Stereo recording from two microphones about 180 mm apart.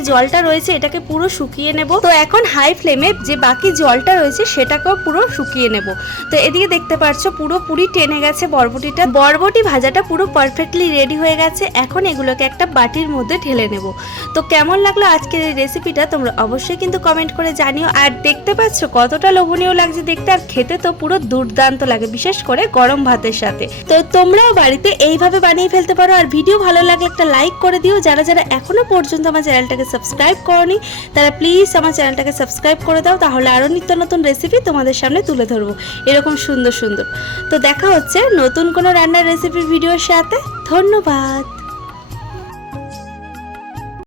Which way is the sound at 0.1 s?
20° left (ahead or behind).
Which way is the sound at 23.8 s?
40° left (ahead or behind).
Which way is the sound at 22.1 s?
10° left (ahead or behind).